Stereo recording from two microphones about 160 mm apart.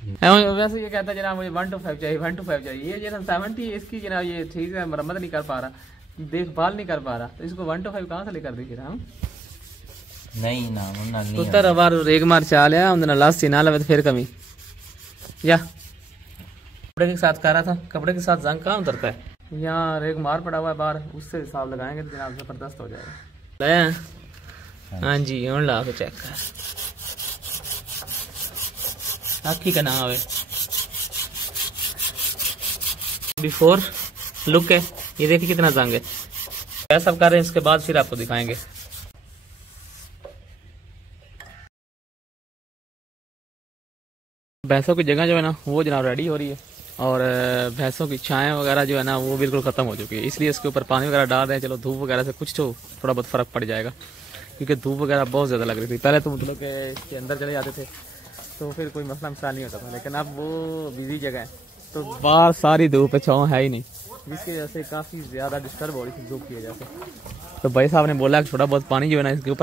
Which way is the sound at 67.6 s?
10° left (ahead or behind).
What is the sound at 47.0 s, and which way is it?
Speech, 10° left (ahead or behind).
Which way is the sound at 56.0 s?
20° left (ahead or behind).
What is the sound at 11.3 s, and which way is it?
A man's voice, centre (ahead or behind).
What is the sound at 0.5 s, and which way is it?
A man's voice, 25° left (ahead or behind).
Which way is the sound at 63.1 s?
20° right (ahead or behind).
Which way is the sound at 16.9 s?
15° right (ahead or behind).